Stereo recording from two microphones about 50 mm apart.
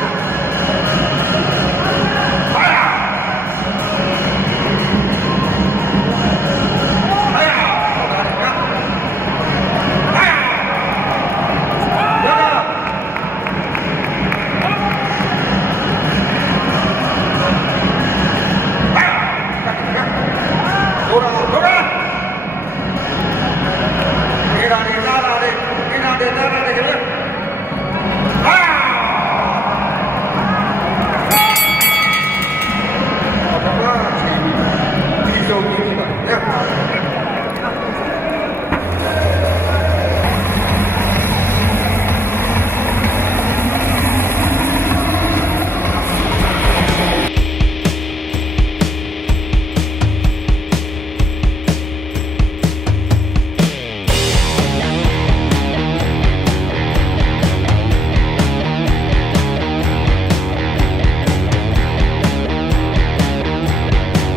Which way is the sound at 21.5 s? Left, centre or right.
Right.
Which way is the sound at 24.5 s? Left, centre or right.
Right.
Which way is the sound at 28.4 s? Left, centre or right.
Right.